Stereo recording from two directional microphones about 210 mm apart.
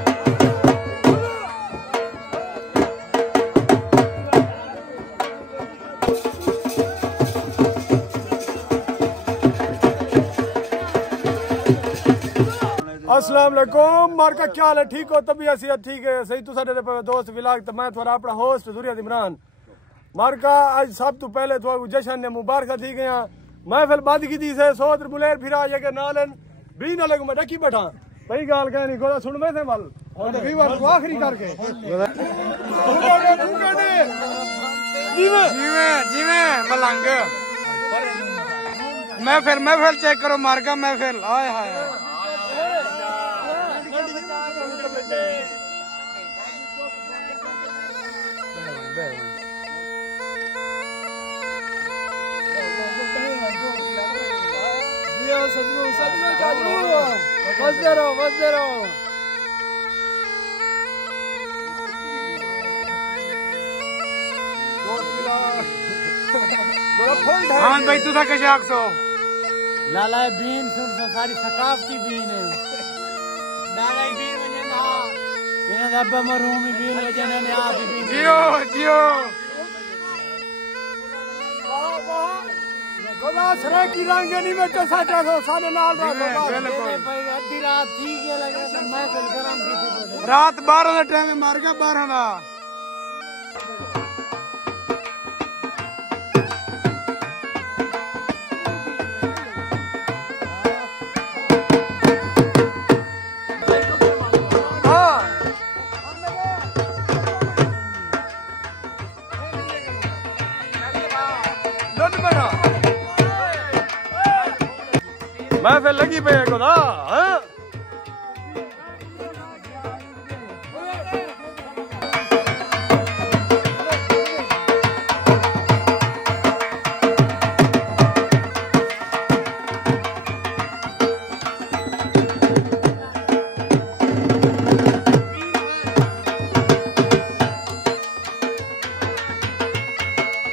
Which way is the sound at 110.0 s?
50° left (ahead or behind).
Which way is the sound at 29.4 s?
Centre (ahead or behind).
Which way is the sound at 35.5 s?
Centre (ahead or behind).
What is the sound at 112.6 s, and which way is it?
Tabla, 50° left (ahead or behind).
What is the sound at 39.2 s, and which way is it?
A man's voice, 5° left (ahead or behind).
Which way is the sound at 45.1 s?
25° right (ahead or behind).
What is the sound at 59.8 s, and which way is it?
Bagpipes, 30° left (ahead or behind).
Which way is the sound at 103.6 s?
25° right (ahead or behind).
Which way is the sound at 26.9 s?
15° left (ahead or behind).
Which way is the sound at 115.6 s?
5° right (ahead or behind).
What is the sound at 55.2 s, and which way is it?
Speech, 35° left (ahead or behind).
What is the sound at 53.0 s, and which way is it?
Bagpipes, 35° left (ahead or behind).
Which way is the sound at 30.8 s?
25° left (ahead or behind).